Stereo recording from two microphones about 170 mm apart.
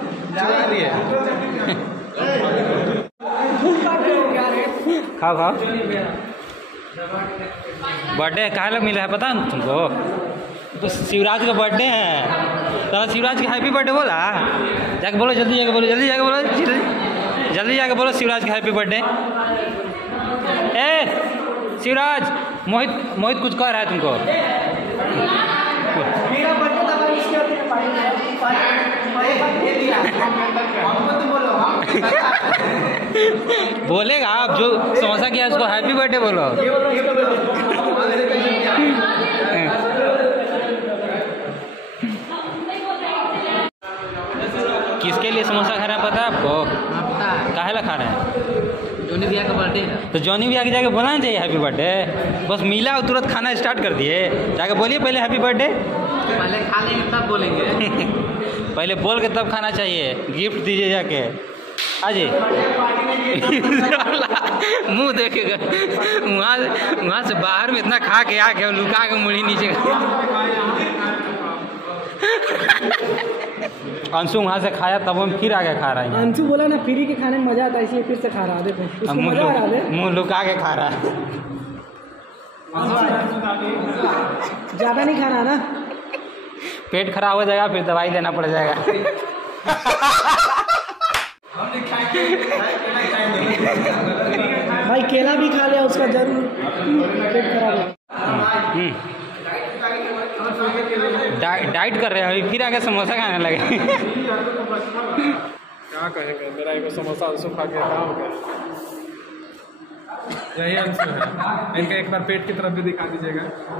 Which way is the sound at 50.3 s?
10° left (ahead or behind).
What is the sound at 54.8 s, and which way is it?
A man's voice, 15° left (ahead or behind).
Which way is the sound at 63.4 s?
5° left (ahead or behind).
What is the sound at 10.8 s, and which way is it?
A man's voice, 45° left (ahead or behind).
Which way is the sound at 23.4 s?
15° left (ahead or behind).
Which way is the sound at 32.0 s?
20° left (ahead or behind).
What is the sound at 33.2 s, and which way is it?
A man's voice, 35° left (ahead or behind).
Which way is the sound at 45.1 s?
5° left (ahead or behind).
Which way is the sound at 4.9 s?
15° left (ahead or behind).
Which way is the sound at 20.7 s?
5° left (ahead or behind).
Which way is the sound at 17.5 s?
5° left (ahead or behind).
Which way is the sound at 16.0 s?
10° left (ahead or behind).